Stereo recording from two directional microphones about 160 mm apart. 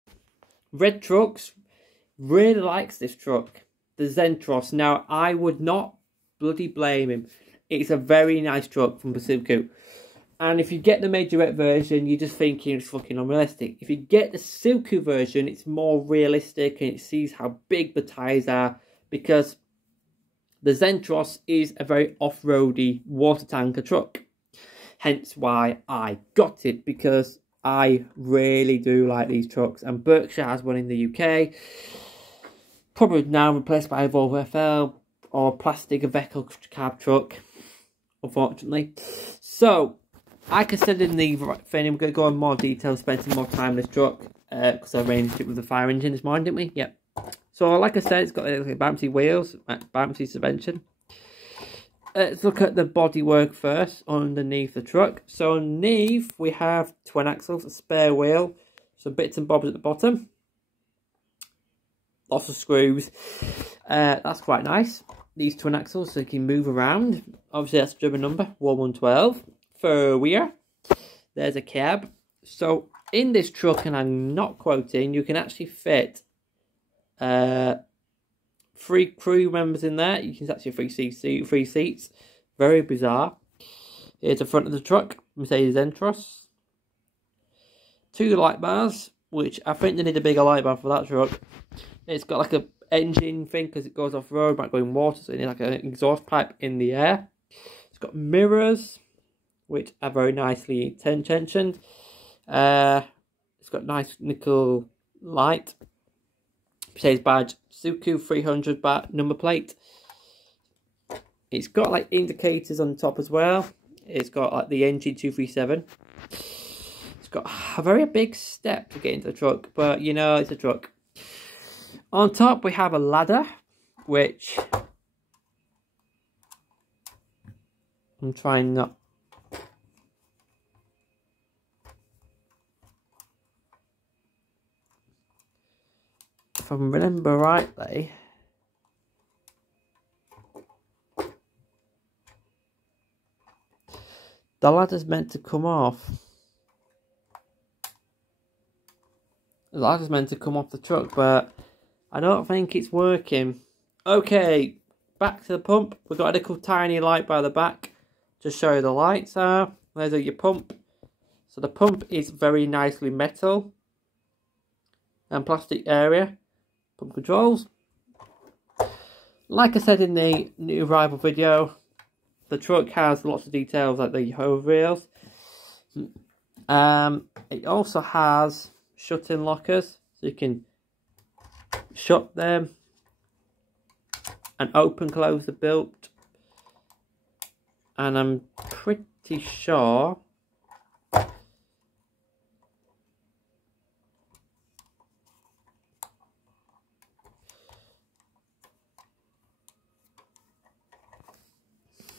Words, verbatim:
Red Trucks really likes this truck, the Zentros. Now, I would not bloody blame him. It's a very nice truck from Pacifico. And if you get the Majorette version, you're just thinking it's fucking unrealistic. If you get the Silku version, it's more realistic and it sees how big the tyres are, because the Zentros is a very off-roady water tanker truck. Hence why I got it, because I really do like these trucks. And Berkshire has one in the U K. Probably now replaced by a Volvo F L or a plastic Iveco cab truck, unfortunately. So, like I said in the thing, we're going to go in more detail, spend some more time on this truck, because uh, I arranged it with the fire engine this morning, didn't we? Yep. So, like I said, it's got like, bouncy wheels, bouncy suspension. Let's look at the bodywork first, underneath the truck. So, underneath, we have twin axles, a spare wheel, some bits and bobs at the bottom. Lots of screws. Uh, that's quite nice. These twin axles, so you can move around. Obviously, that's German number, one one one two. For rear, there's a cab. So, in this truck, and I'm not quoting, you can actually fit uh, three crew members in there. You can actually three seats, three seats. Very bizarre. Here's the front of the truck, Mercedes Zentros. Two light bars, which I think they need a bigger light bar for that truck. It's got like a engine thing because it goes off road, might go in water, so you need like an exhaust pipe in the air. It's got mirrors, which are very nicely tensioned. Uh, it's got nice nickel light. Mercedes badge, Silku three hundred bat number plate. It's got like indicators on top as well. It's got like the N G two three seven. It's got a very big step to get into the truck, but you know, it's a truck. On top we have a ladder, which I'm trying not. If I remember rightly, the ladder's meant to come off. The ladder's meant to come off the truck, but I don't think it's working. Okay, back to the pump. We've got a little tiny light by the back to show you the lights are. There's your pump. So the pump is very nicely metal and plastic area. Pump controls. Like I said in the new arrival video, the truck has lots of details like the hose rails. Um, it also has shut-in lockers, so you can shut them and open close the bolt. And I'm pretty sure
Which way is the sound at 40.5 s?
5° left (ahead or behind).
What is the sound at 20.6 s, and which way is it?
Speech, 5° right (ahead or behind).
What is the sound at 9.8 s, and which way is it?
Speech, 25° right (ahead or behind).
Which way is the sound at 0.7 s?
5° left (ahead or behind).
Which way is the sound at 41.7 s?
15° left (ahead or behind).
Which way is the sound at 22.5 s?
5° left (ahead or behind).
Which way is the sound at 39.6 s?
5° right (ahead or behind).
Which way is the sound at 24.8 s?
5° left (ahead or behind).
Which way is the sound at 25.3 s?
Centre (ahead or behind).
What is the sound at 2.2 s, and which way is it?
Speech, 10° right (ahead or behind).